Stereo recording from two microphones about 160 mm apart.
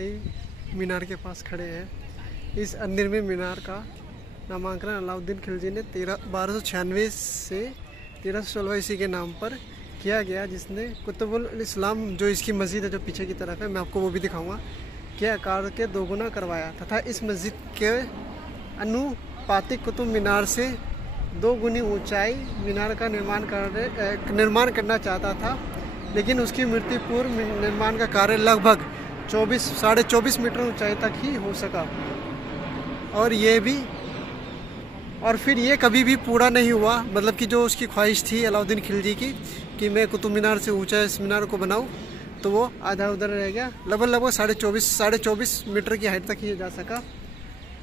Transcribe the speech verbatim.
मीनार के पास खड़े हैं। इस अनिर्मय मीनार का नामांकन अलाउद्दीन खिलजी ने तेरह बारह सौ छियानवे से तेरह सौ सोलह ईस्वी के नाम पर किया गया, जिसने कुतुबुल इस्लाम जो इसकी मस्जिद है जो पीछे की तरफ है, मैं आपको वो भी दिखाऊंगा, के आकार के दोगुना करवाया तथा इस मस्जिद के अनुपातिक कुतुब मीनार से दो गुनी ऊंचाई मीनार का निर्माण कर निर्माण करना चाहता था, लेकिन उसकी मृत्यु पूर्व निर्माण का कार्य लगभग चौबीस साढ़े चौबीस मीटर ऊंचाई तक ही हो सका और ये भी और फिर ये कभी भी पूरा नहीं हुआ। मतलब कि जो उसकी ख्वाहिश थी अलाउद्दीन खिलजी की कि मैं कुतुब मीनार से ऊंचा इस मीनार को बनाऊं, तो वो आधा उधर रह गया। लगभग लगभग साढ़े चौबीस साढ़े चौबीस मीटर की हाइट तक ही जा सका।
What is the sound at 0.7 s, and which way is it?
Speech, centre (ahead or behind).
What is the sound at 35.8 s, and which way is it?
A man's voice, centre (ahead or behind).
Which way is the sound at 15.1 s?
20° left (ahead or behind).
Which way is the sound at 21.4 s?
20° left (ahead or behind).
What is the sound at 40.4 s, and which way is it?
A man's voice, centre (ahead or behind).